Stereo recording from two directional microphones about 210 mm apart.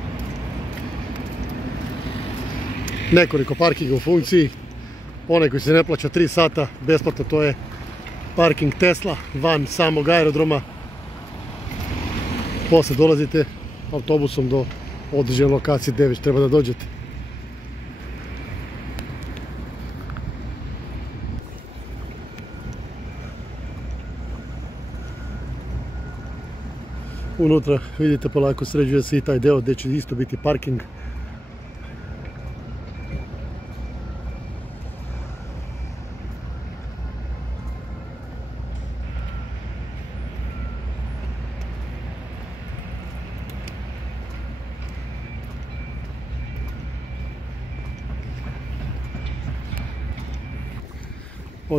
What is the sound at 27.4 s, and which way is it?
Speech, 10° left (ahead or behind).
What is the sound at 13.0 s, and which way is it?
Speech, 15° left (ahead or behind).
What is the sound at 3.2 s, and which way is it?
Speech, 20° left (ahead or behind).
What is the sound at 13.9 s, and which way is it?
Speech, 25° left (ahead or behind).